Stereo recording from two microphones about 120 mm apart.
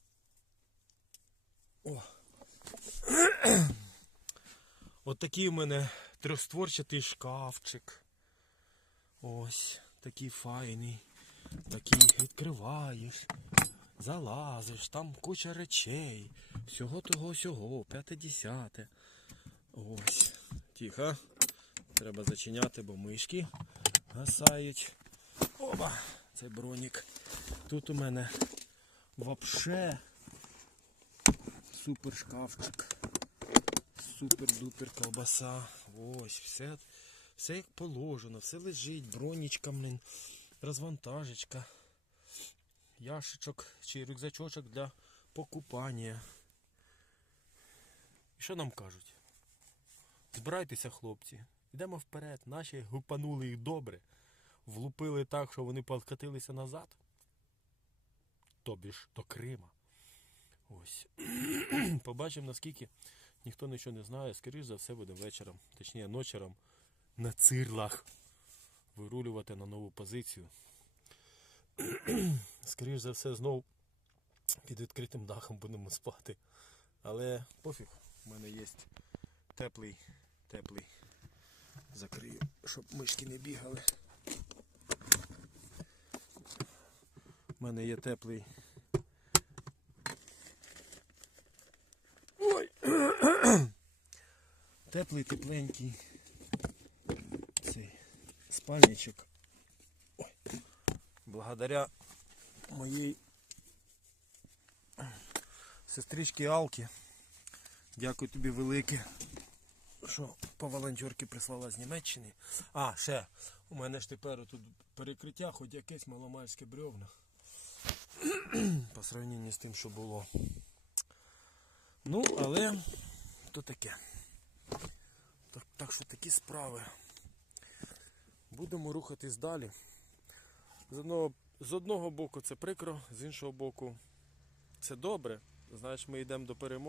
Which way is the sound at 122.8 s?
35° left (ahead or behind).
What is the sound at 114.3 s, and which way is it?
Speech, 65° left (ahead or behind).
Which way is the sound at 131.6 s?
5° left (ahead or behind).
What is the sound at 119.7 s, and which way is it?
Speech, 30° left (ahead or behind).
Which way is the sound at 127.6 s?
20° left (ahead or behind).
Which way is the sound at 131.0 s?
25° left (ahead or behind).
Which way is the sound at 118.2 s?
Centre (ahead or behind).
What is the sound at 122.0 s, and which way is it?
Speech, 45° left (ahead or behind).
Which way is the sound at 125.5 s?
15° left (ahead or behind).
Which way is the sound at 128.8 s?
30° left (ahead or behind).